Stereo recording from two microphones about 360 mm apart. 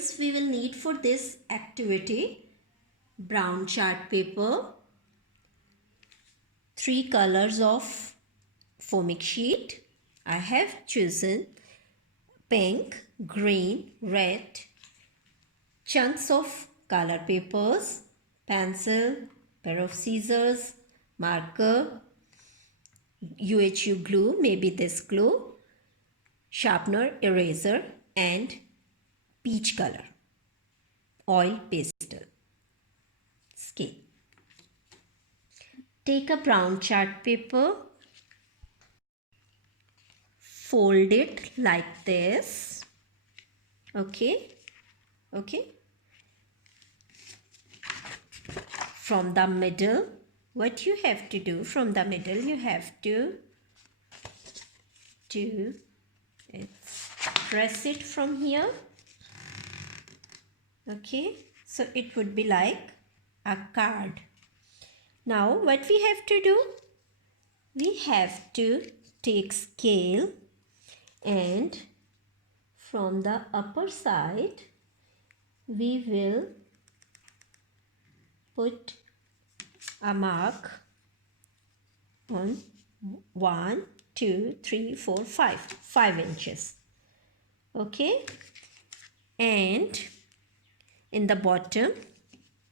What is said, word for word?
We will need for this activity brown chart paper, three colors of foaming sheet. I have chosen pink, green, red, chunks of color papers, pencil, pair of scissors, marker, U H U glue, maybe this glue, sharpener, eraser, and peach color, oil pastel, scale. Take a brown chart paper, fold it like this, okay, okay. From the middle, what you have to do, from the middle you have to do, it's press it from here. Okay, so it would be like a card. Now what we have to do? We have to take scale and from the upper side we will put a mark on one, two, three, four, five, five inches. Okay, and in the bottom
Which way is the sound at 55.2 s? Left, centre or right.
Right.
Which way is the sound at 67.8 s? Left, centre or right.
Right.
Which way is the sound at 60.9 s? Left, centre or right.
Right.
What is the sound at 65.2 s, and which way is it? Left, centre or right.
Speech, right.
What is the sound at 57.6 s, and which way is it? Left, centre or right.
Speech, right.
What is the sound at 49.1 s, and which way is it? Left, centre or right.
Speech, right.